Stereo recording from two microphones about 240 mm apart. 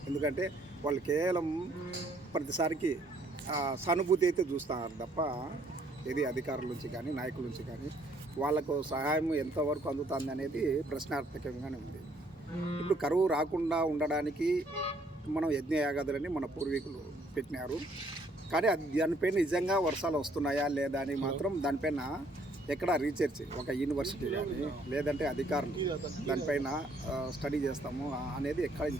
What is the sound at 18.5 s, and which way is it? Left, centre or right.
Speech, centre.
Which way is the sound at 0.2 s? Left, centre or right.
Centre.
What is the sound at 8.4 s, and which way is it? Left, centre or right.
Speech, centre.